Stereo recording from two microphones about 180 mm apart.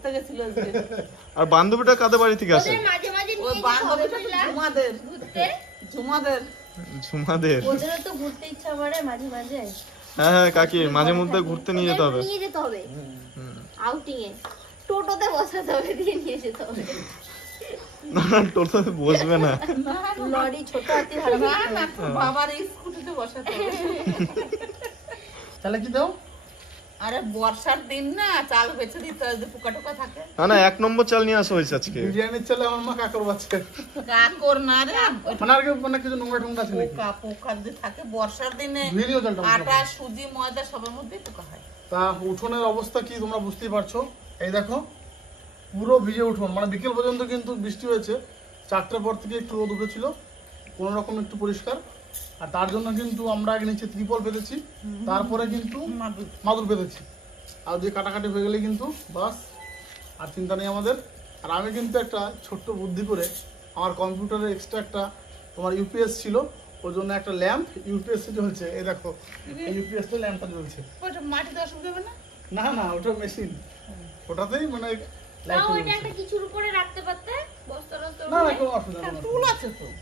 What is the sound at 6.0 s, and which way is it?
A woman's voice, centre (ahead or behind).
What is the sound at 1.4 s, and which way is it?
A woman's voice, centre (ahead or behind).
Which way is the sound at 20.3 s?
Centre (ahead or behind).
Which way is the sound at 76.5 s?
55° right (ahead or behind).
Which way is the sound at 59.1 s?
25° left (ahead or behind).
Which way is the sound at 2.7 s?
55° right (ahead or behind).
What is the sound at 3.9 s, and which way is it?
A woman's voice, centre (ahead or behind).